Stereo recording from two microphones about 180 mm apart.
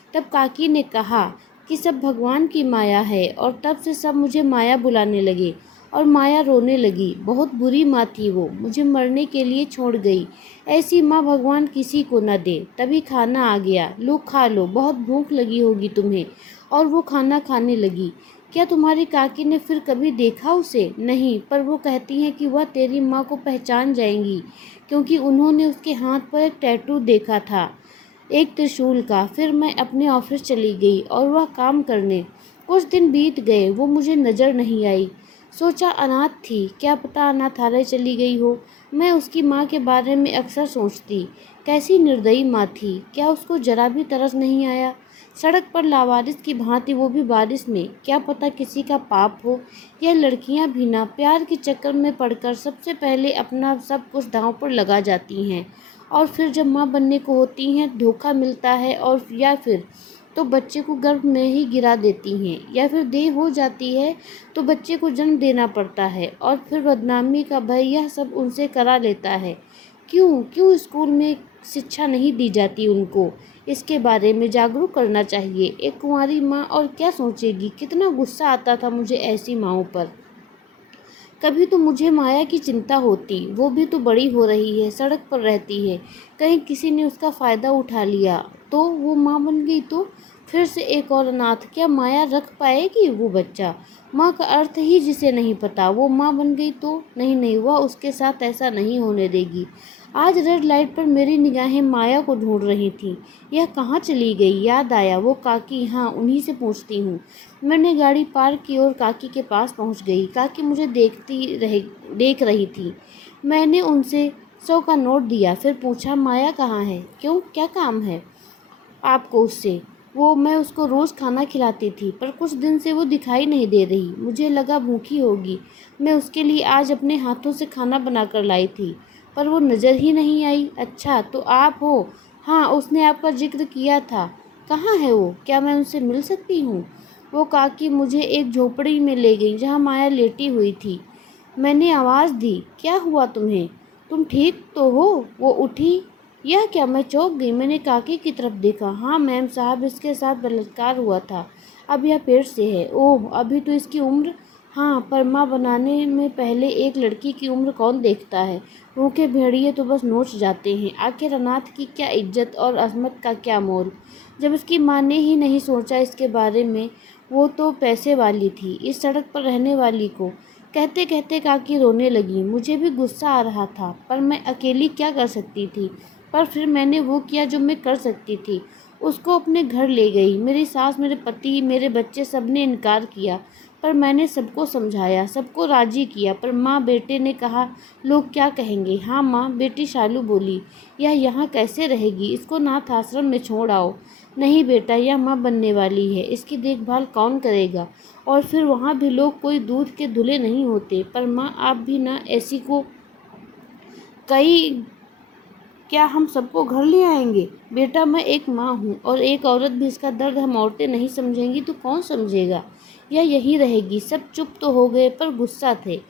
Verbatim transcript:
तब काकी ने कहा कि सब भगवान की माया है और तब से सब मुझे माया बुलाने लगे और माया रोने लगी। बहुत बुरी माँ थी वो, मुझे मरने के लिए छोड़ गई। ऐसी माँ भगवान किसी को न दे। तभी खाना आ गया, लो खा लो, बहुत भूख लगी होगी तुम्हें। और वो खाना खाने लगी। क्या तुम्हारी काकी ने फिर कभी देखा उसे? नहीं, पर वो कहती हैं कि वह तेरी माँ को पहचान जाएंगी क्योंकि उन्होंने उसके हाथ पर एक टैटू देखा था, एक त्रिशूल का। फिर मैं अपने ऑफिस चली गई और वह काम करने। कुछ दिन बीत गए, वो मुझे नज़र नहीं आई। सोचा अनाथ थी, क्या पता अनाथालय चली गई हो। मैं उसकी माँ के बारे में अक्सर सोचती, कैसी निर्दयी माँ थी। क्या उसको जरा भी तरस नहीं आया? सड़क पर लावारिस की भांति, वो भी बारिश में। क्या पता किसी का पाप हो। यह लड़कियां भी ना प्यार के चक्कर में पड़कर सबसे पहले अपना सब कुछ दांव पर लगा जाती हैं और फिर जब माँ बनने को होती हैं धोखा मिलता है, और या फिर तो बच्चे को गर्भ में ही गिरा देती हैं, या फिर देह हो जाती है तो बच्चे को जन्म देना पड़ता है और फिर बदनामी का भय यह सब उनसे करा लेता है। क्यों क्यों स्कूल में शिक्षा नहीं दी जाती उनको? इसके बारे में जागरूक करना चाहिए। एक कुंवारी माँ और क्या सोचेगी। कितना गुस्सा आता था मुझे ऐसी माँओं पर। कभी तो मुझे माया की चिंता होती, वो भी तो बड़ी हो रही है, सड़क पर रहती है, कहीं किसी ने उसका फ़ायदा उठा लिया तो वो माँ बन गई तो फिर से एक और अनाथ। क्या माया रख पाएगी वो बच्चा? माँ का अर्थ ही जिसे नहीं पता, वो माँ बन गई तो नहीं नहीं वह उसके साथ ऐसा नहीं होने देगी। आज रेड लाइट पर मेरी निगाहें माया को ढूंढ रही थीं। यह कहाँ चली गई? याद आया, वो काकी, हाँ उन्हीं से पूछती हूँ। मैंने गाड़ी पार्क की और काकी के पास पहुँच गई। काकी मुझे देखती रह देख रही थी। मैंने उनसे सौ का नोट दिया, फिर पूछा माया कहाँ है? क्यों, क्या काम है आपको उससे? वो मैं उसको रोज़ खाना खिलाती थी, पर कुछ दिन से वो दिखाई नहीं दे रही। मुझे लगा भूखी होगी। मैं उसके लिए आज अपने हाथों से खाना बनाकर लाई थी, पर वो नज़र ही नहीं आई। अच्छा तो आप हो? हाँ, उसने आपका जिक्र किया था। कहाँ है वो? क्या मैं उनसे मिल सकती हूँ? वो काकी मुझे एक झोपड़ी में ले गई जहाँ माया लेटी हुई थी। मैंने आवाज़ दी, क्या हुआ तुम्हें? तुम ठीक तो हो? वो उठी। यह क्या? मैं चौंक गई। मैंने काकी की तरफ देखा। हाँ मैम साहब, इसके साथ बलात्कार हुआ था, अब यह पेट से है। ओह, अभी तो इसकी उम्र? हाँ, पर माँ बनाने में पहले एक लड़की की उम्र कौन देखता है? भूखे भेड़िए तो बस नोच जाते हैं। आखिर अनाथ की क्या इज्जत और अजमत का क्या मोल? जब इसकी माँ ने ही नहीं सोचा इसके बारे में। वो तो पैसे वाली थी, इस सड़क पर रहने वाली को। कहते कहते काकी रोने लगी। मुझे भी गुस्सा आ रहा था, पर मैं अकेली क्या कर सकती थी। पर फिर मैंने वो किया जो मैं कर सकती थी, उसको अपने घर ले गई। मेरी सास, मेरे पति, मेरे बच्चे, सब ने इनकार किया, पर मैंने सबको समझाया, सबको राजी किया। पर माँ बेटे ने कहा लोग क्या कहेंगे। हाँ माँ, बेटी शालू बोली, यह यहाँ कैसे रहेगी? इसको नाथ आश्रम में छोड़ आओ। नहीं बेटा, यह माँ बनने वाली है, इसकी देखभाल कौन करेगा? और फिर वहाँ भी लोग कोई दूध के धुले नहीं होते। पर माँ आप भी ना ऐसी को कई क्या हम सबको घर ले आएंगे? बेटा मैं एक माँ हूँ और एक औरत भी, इसका दर्द हम औरतें नहीं समझेंगी तो कौन समझेगा? यह यहीं रहेगी। सब चुप तो हो गए पर गुस्सा थे।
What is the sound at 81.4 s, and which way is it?
A woman's voice, 35° left (ahead or behind).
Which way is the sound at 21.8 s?
40° left (ahead or behind).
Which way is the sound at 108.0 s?
35° left (ahead or behind).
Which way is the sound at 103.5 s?
35° left (ahead or behind).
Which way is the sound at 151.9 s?
35° left (ahead or behind).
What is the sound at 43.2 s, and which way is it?
A woman's voice, 40° left (ahead or behind).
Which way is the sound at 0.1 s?
40° left (ahead or behind).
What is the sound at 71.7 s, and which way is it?
A woman's voice, 40° left (ahead or behind).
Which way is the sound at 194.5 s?
35° left (ahead or behind).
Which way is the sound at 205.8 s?
40° left (ahead or behind).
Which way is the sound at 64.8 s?
40° left (ahead or behind).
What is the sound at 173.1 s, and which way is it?
A woman's voice, 35° left (ahead or behind).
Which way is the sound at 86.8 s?
40° left (ahead or behind).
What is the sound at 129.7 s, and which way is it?
A woman's voice, 35° left (ahead or behind).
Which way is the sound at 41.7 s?
35° left (ahead or behind).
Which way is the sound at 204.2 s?
35° left (ahead or behind).